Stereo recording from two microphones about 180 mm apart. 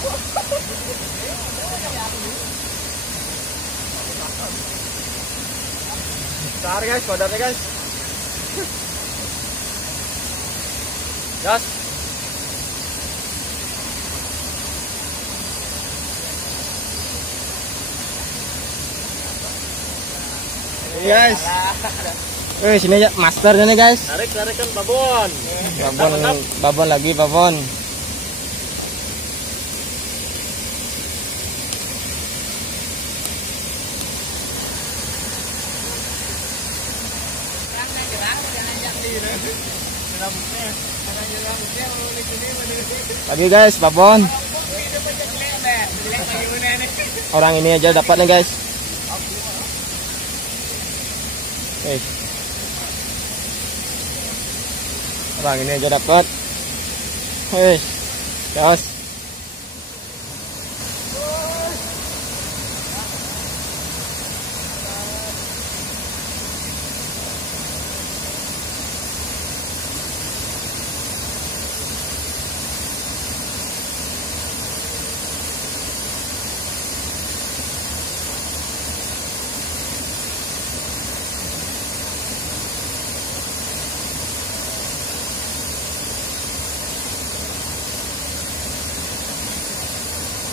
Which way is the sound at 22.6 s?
40° right (ahead or behind).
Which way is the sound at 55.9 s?
30° right (ahead or behind).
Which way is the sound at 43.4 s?
35° right (ahead or behind).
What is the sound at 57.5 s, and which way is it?
Speech, 30° right (ahead or behind).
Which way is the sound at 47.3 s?
35° right (ahead or behind).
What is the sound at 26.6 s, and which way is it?
Speech, 25° right (ahead or behind).